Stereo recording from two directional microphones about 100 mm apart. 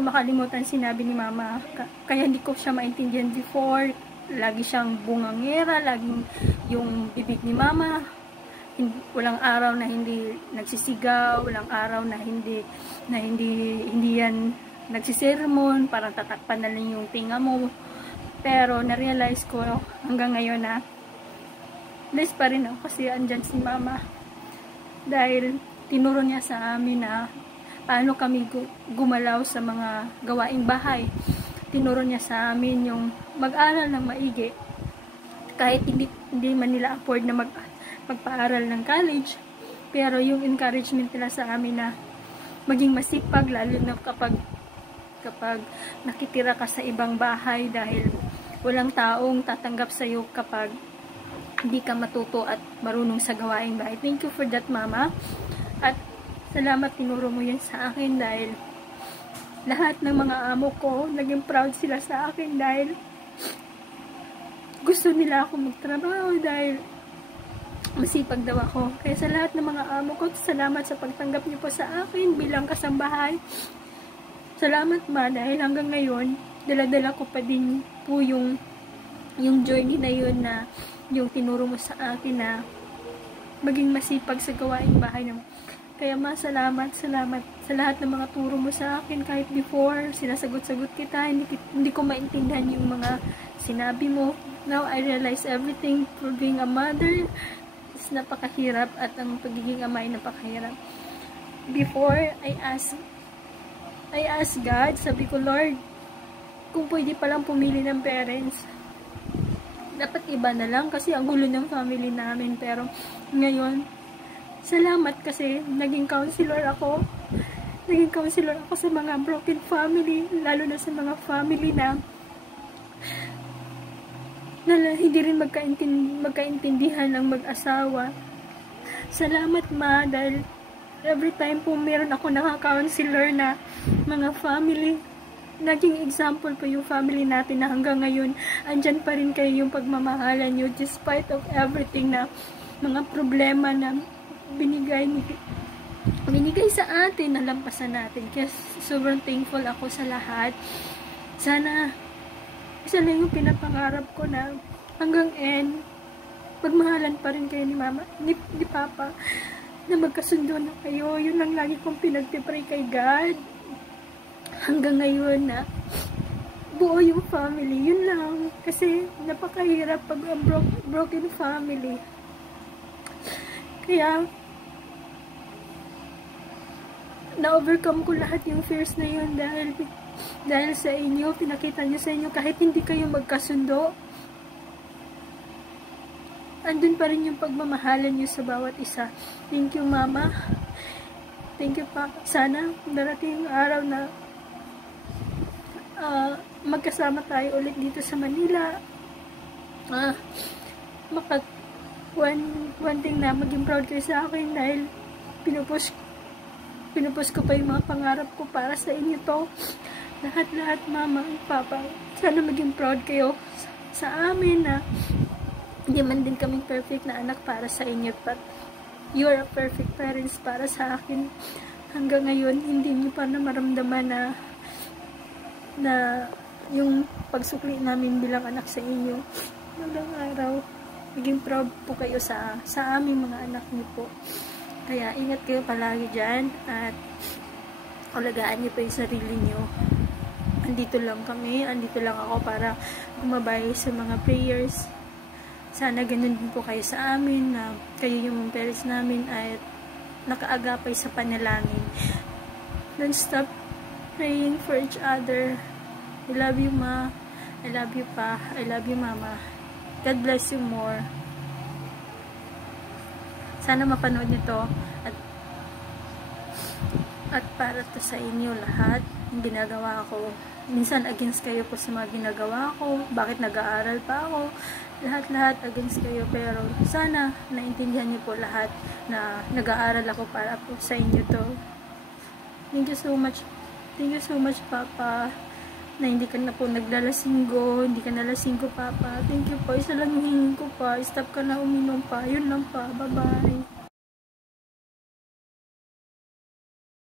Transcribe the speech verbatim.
Makalimutan sinabi ni mama, kaya hindi ko siya maintindihan before. Lagi siyang bungangera, laging yung bibig ni mama, hindi, walang araw na hindi nagsisigaw, walang araw na hindi na hindi hindi yan nagsisermon, parang tatakpan na lang yung tinga mo. Pero na-realize ko hanggang ngayon na blessed pa rin ako kasi andyan si mama. Dahil tinuro niya sa amin na paano kami gumalaw sa mga gawaing bahay. Tinuro niya sa amin yung mag-aral ng maigi. Kahit hindi, hindi man nila afford na mag, magpa-aral ng college. Pero yung encouragement nila sa amin na maging masipag, lalo na kapag, kapag nakitira ka sa ibang bahay dahil walang taong tatanggap sa iyo kapag hindi ka matuto at marunong sa gawaing bahay. Thank you for that, mama. At salamat, tinuro mo yan sa akin dahil lahat ng mga amo ko, naging proud sila sa akin dahil gusto nila ako magtrabaho dahil masipag daw ako. Kaya sa lahat ng mga amo ko, salamat sa pagtanggap niyo po sa akin bilang kasambahay. Salamat, ma, dahil hanggang ngayon, dala-dala ko pa din po yung, yung journey na yun na yung tinuro mo sa akin na maging masipag sa gawaing bahay ng Kaya ma, salamat, salamat sa lahat ng mga turo mo sa akin. Kahit before, sinasagot-sagot kita, hindi, hindi ko maintindihan yung mga sinabi mo. Now, I realize everything for being a mother is napakahirap at ang pagiging ama ay napakahirap. Before, I ask, I ask God, sabi ko, Lord, kung pwede palang pumili ng parents, dapat iba na lang kasi ang gulo ng family namin. Pero ngayon, salamat kasi naging counselor ako. Naging counselor ako sa mga broken family, lalo na sa mga family na, na hindi rin magkaintindihan, magkaintindihan ng mag-asawa. Salamat, ma, dahil every time po meron ako nakaka-counselor na mga family, naging example po yung family natin na hanggang ngayon, andyan pa rin kayo yung pagmamahalan nyo despite of everything na mga problema na binigay binigay sa atin, nalampasan natin. Kaya sobrang thankful ako sa lahat. Sana isa lang yung pinapangarap ko na hanggang end pagmahalan pa rin kayo ni mama, ni, ni papa, na magkasundo na kayo. Yun lang lagi kong pinagpipray kay God hanggang ngayon na buo yung family. Yun lang, kasi napakahirap pag ang bro broken family. Kaya na-overcome ko lahat yung fears na yun dahil, dahil sa inyo, pinakita nyo sa inyo, kahit hindi kayo magkasundo, andun pa rin yung pagmamahalan nyo sa bawat isa. Thank you, mama. Thank you, pa. Sana darating yung araw na uh, magkasama tayo ulit dito sa Manila. Uh, makag one, one thing na maging proud kayo sa akin dahil pinupush Pinupos ko pa yung mga pangarap ko para sa inyo to. Lahat-lahat, mama at papa. Sana maging proud kayo sa, sa amin na hindi man din kaming perfect na anak para sa inyo. But you are a perfect parents para sa akin. Hanggang ngayon, hindi nyo pa na maramdaman na na yung pagsukli namin bilang anak sa inyo. Hanggang araw, maging proud po kayo sa, sa aming mga anak niyo po. Kaya ingat kayo palagi dyan at alagaan niyo pa yung sarili niyo. Andito lang kami, andito lang ako para gumabay sa mga prayers. Sana ganun din po kayo sa amin na kayo yung parents namin at nakaagapay sa panalangin. Don't stop praying for each other. I love you, ma. I love you, pa. I love you, mama. God bless you more. Sana mapanood nito at at para to sa inyo lahat yung ginagawa ko. Minsan against kayo po sa mga ginagawa ko, bakit nag-aaral pa ako, lahat-lahat against kayo, pero sana naintindihan niyo po lahat na nag-aaral ako para po sa inyo to. Thank you so much. Thank you so much, papa, na hindi ka na po naglalasinggo, hindi ka nalasinggo, papa. Thank you po. Isa lang yung hingin ko pa. Stop ka na uminom pa. Yun lang pa. Bye-bye.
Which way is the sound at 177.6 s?
25° left (ahead or behind).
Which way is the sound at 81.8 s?
25° left (ahead or behind).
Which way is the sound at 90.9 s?
25° left (ahead or behind).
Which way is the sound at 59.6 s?
30° left (ahead or behind).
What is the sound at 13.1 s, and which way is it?
A woman's voice, 30° left (ahead or behind).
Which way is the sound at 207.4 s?
25° left (ahead or behind).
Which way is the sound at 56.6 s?
25° left (ahead or behind).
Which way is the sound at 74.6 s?
25° left (ahead or behind).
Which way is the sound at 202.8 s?
30° left (ahead or behind).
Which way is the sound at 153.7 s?
30° left (ahead or behind).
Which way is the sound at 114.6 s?
30° left (ahead or behind).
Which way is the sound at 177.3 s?
35° left (ahead or behind).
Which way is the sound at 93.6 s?
20° left (ahead or behind).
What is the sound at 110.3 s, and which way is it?
A woman's voice, 30° left (ahead or behind).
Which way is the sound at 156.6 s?
30° left (ahead or behind).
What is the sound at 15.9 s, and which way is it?
A woman's voice, 20° left (ahead or behind).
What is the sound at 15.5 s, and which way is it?
Speech, 30° left (ahead or behind).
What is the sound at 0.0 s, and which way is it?
A woman's voice, 25° left (ahead or behind).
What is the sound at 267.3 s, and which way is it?
Speech, 20° left (ahead or behind).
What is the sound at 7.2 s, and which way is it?
A woman's voice, 25° left (ahead or behind).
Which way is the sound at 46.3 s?
20° left (ahead or behind).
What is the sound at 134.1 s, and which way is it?
Speech, 40° left (ahead or behind).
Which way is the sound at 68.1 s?
25° left (ahead or behind).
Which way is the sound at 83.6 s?
25° left (ahead or behind).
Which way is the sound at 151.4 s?
30° left (ahead or behind).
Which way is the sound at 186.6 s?
30° left (ahead or behind).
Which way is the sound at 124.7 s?
25° left (ahead or behind).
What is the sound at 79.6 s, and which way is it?
Speech, 30° left (ahead or behind).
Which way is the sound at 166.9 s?
25° left (ahead or behind).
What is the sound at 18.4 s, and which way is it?
A woman's voice, 25° left (ahead or behind).